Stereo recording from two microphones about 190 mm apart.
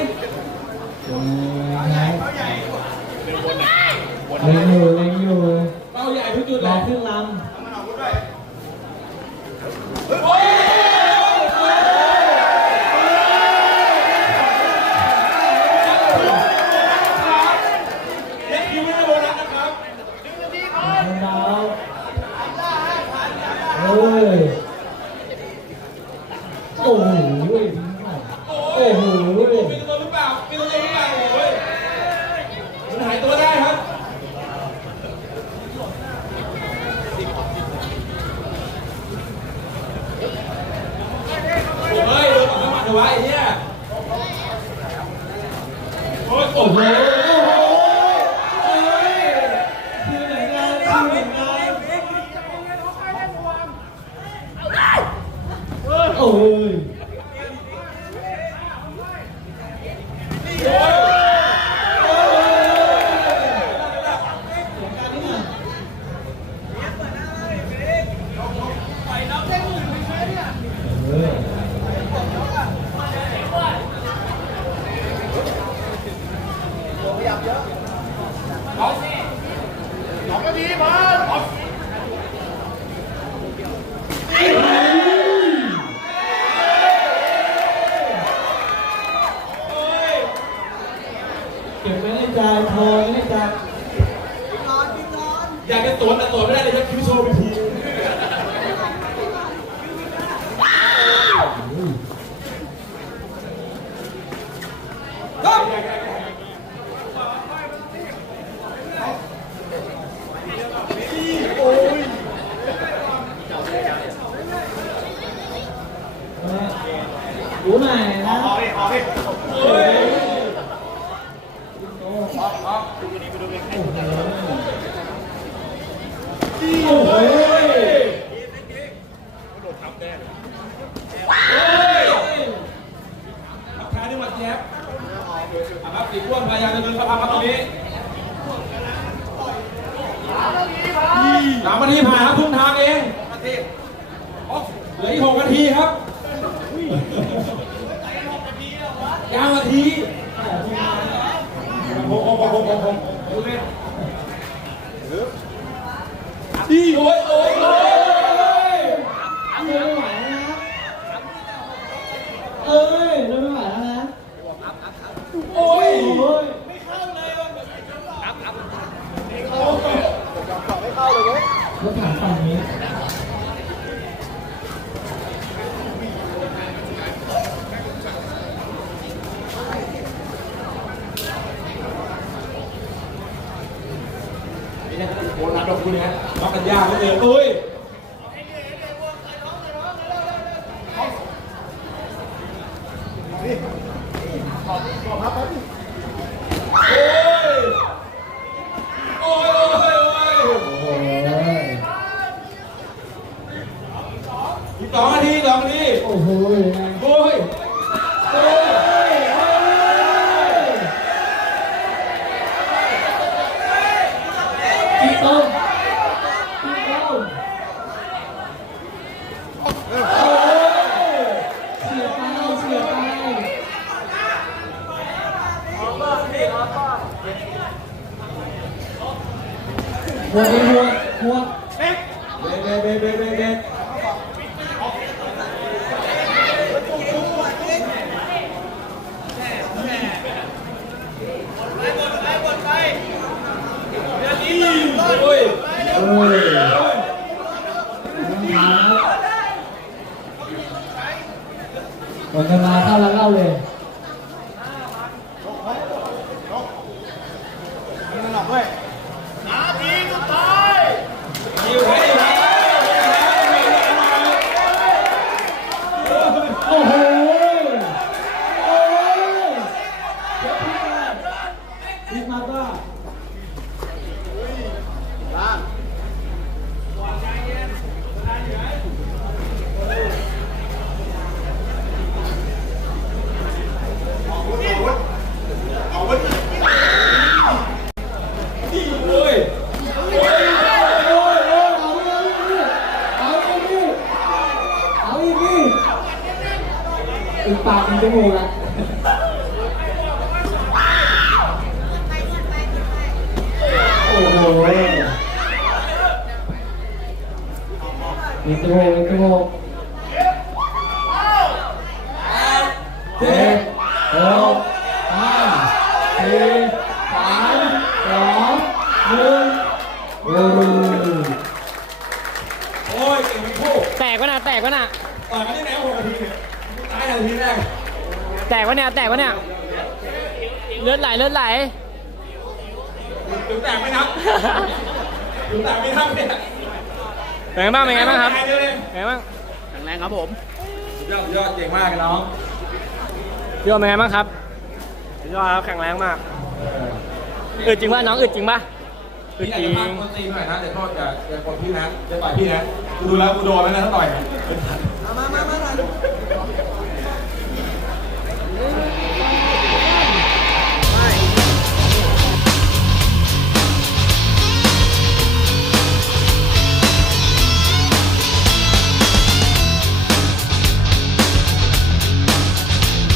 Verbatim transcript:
เล่นอยู่เล่นอยู่เป้าใหญ่ทุกจุดรอขึ้นลำโอ้ยโอ้โหโอ้โหมีตัวหรือเปล่ามีตัวหรือเปล่าโอ้ยมันหายตัวได้ครับเฮ้ยโดนต่อหมัดเอาไว้เนี่ยโอ้โหโอ้ยสองนาทีมาเก็บไว้ในใจพอไม่ได้จับอยากจะสวนแต่สวนไม่ได้เลยครับคิวโชว์ไปทีรู้ไหมนะขอดิขอดิโอ้ยโอ้โหโอ้โหโดดทับแน่ทับแพ้ที่มาแจ๊บครับสีอ้วนพยายามจะเดินเข้าพักตรงนี้สามนาทีผ่านครับทุ่งทางเองเหลืออีกหกนาทีครับยาวนาทีโอ้โหโอ้โหโอ้โหดูเลยที่โอ้ยโอ้ยโอ้ยเดินไม่ไหวนะเอ้ยเดินไม่ไหวแล้วนะโอ้ยไม่เข้าเลยอัพอัพไม่เข้าไม่เข้าเลยเว้ยรถถังฝั่งนี้โอ้รับดอกคุณนะรับกันยากไม่เจออุ้ยนี่ขอขอพับแป๊บนึงโอ้ยโอ้ยโอ้ยโอ้ย สองนาทีสองนาทีโอ้โหโอ้ยโอ้ยจีโต้จีโต้โอ้ยเสียไปเสียไปหัวหัวหัวเอ๊ะเบ๊ะเบ๊ะเบ๊ะเบ๊ะเบ๊ะโอ้ยโอ้ยคนกันมาเข้าแล้วเล่าเลยนาทีสุดท้ายยิวให้โอ้โหโอ้ยพิมาบ้าอีกปากมันจะโง่ละโอ้โหอีกโง่อีกโง่เจ็ดหกห้าสี่สามสองหนึ่งโอ้ยโอ้ยเก่งโคตรแตกวะน่ะแตกวะน่ะต่อยกันได้แนวหกนาทีตายนาทีแรกแตกวะเนี่ยแตกวะเนี่ยเลือดไหลเลือดไหลถึงแตกไหมครับถึงแตกไม่ทันเนี่ยเป็นไงบ้างเป็นไงบ้างครับเป็นไงบ้างแข็งแรงครับผมยอดยอดเก่งมากน้องยอดเป็นไงบ้างครับยอดครับแข็งแรงมากอึดจริงป่ะน้องอึดจริงป่ะอึดจริงต้องตีหน่อยนะเดี๋ยวโทษจะจะกดพี่นะจะต่อยพี่นะกูดูแล้วกูโดนแล้วนะถ้าต่อยมามามามา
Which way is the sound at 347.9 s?
20° right (ahead or behind).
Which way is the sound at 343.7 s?
10° right (ahead or behind).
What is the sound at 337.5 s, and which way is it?
A woman's voice, centre (ahead or behind).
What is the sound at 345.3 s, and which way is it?
Speech, 5° left (ahead or behind).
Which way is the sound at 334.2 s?
Centre (ahead or behind).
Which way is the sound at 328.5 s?
15° right (ahead or behind).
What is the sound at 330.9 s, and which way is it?
A woman's voice, 25° right (ahead or behind).